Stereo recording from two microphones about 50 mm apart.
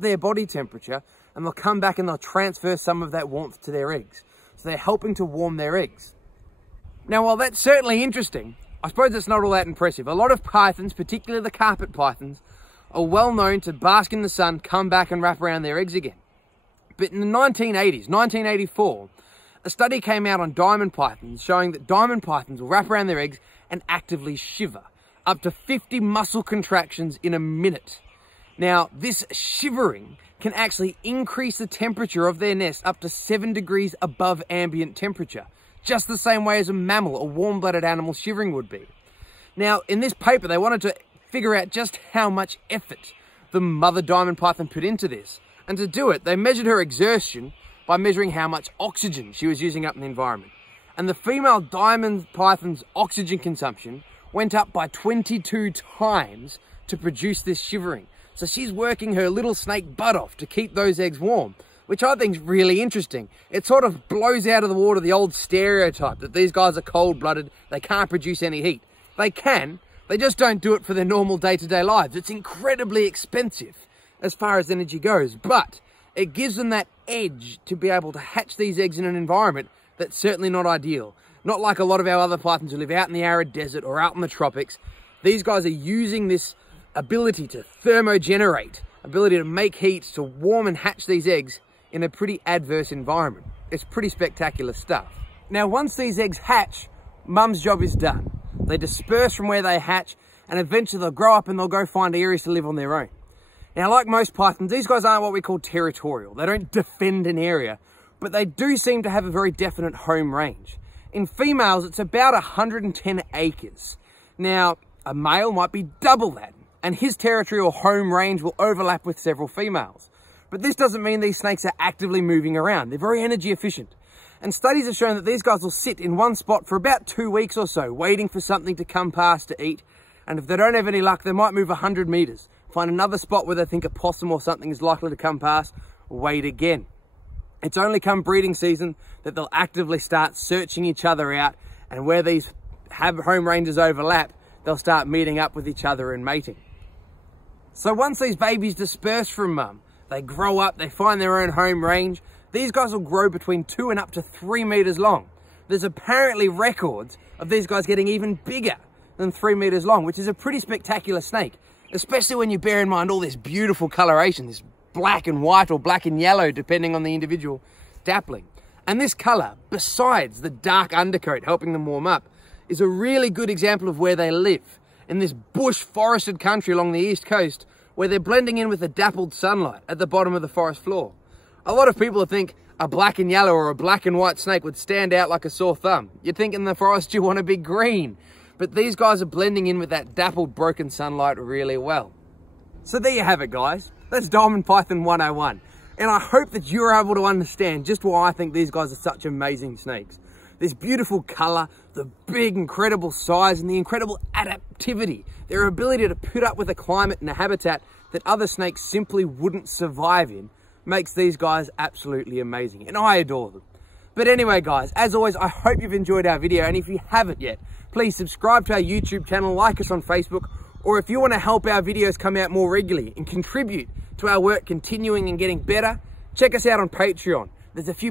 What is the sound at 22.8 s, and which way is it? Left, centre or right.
Speech, right.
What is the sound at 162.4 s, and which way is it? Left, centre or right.
Speech, centre.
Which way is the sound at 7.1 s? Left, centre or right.
Right.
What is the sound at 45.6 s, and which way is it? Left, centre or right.
Speech, right.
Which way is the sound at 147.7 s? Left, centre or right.
Right.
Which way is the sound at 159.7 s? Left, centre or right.
Right.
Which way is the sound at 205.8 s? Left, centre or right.
Right.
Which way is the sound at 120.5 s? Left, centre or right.
Right.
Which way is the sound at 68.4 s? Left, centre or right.
Right.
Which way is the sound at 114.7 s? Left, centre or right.
Right.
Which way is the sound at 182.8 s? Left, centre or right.
Centre.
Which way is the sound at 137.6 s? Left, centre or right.
Right.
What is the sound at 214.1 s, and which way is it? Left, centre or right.
A man's voice, right.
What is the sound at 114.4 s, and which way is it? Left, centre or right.
A man's voice, right.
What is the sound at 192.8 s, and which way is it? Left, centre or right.
A man's voice, right.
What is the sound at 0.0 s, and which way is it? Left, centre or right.
Speech, right.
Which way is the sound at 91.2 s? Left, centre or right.
Right.